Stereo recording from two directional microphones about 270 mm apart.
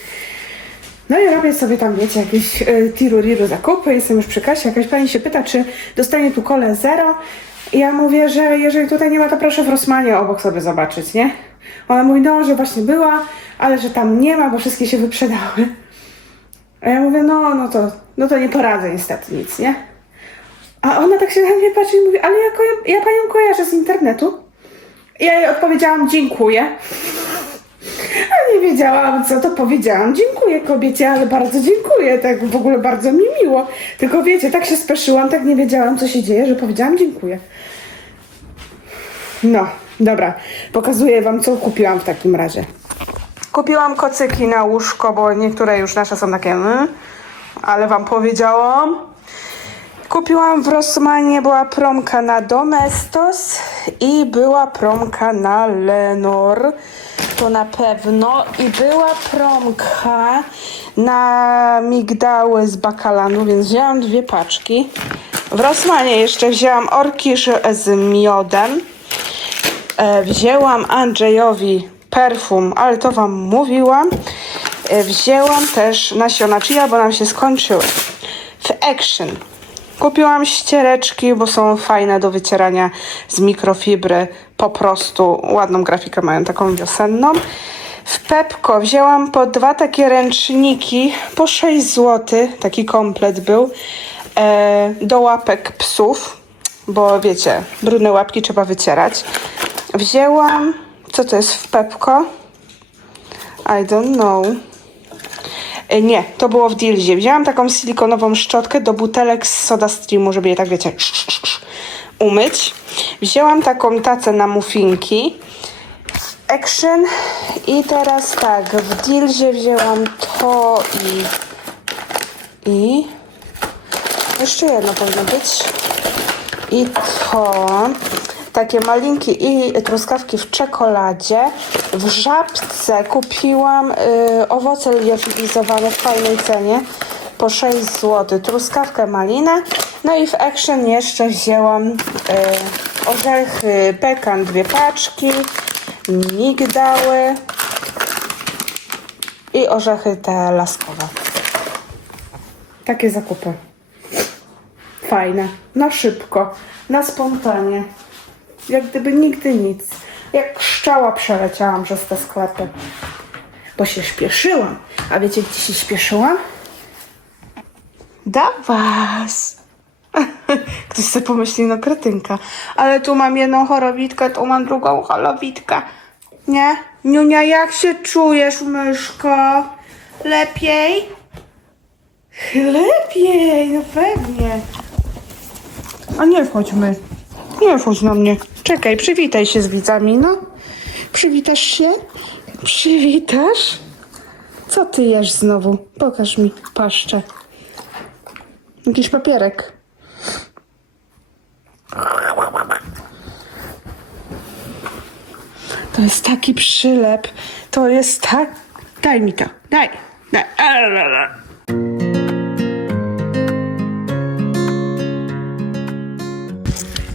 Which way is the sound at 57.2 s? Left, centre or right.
Left.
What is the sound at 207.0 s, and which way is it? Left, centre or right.
Speech, centre.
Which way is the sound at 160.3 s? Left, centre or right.
Centre.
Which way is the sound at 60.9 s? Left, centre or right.
Centre.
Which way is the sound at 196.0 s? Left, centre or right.
Right.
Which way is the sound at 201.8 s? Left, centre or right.
Centre.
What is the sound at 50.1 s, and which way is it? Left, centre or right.
A woman's voice, centre.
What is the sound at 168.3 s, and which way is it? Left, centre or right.
Speech, centre.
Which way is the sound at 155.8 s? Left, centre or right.
Centre.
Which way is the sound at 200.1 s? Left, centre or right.
Centre.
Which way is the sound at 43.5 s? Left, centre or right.
Centre.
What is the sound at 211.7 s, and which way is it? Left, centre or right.
Music, centre.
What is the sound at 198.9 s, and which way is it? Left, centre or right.
Speech, centre.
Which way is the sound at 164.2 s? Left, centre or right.
Centre.